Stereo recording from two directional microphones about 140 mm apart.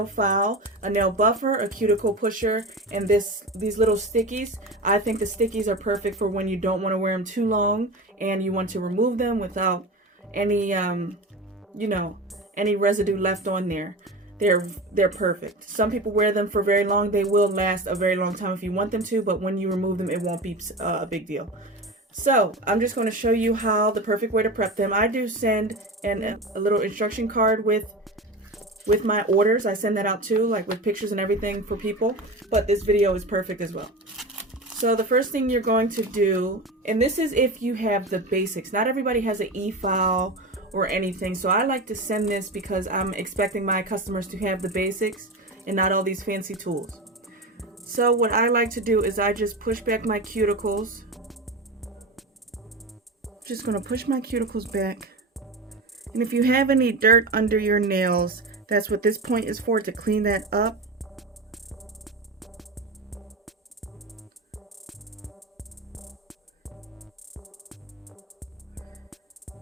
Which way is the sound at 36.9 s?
50° right (ahead or behind).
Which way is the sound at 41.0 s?
90° right.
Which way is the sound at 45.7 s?
80° right.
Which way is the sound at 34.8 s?
75° right (ahead or behind).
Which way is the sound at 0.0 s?
70° right (ahead or behind).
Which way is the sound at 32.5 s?
55° right (ahead or behind).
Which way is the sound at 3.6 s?
55° right (ahead or behind).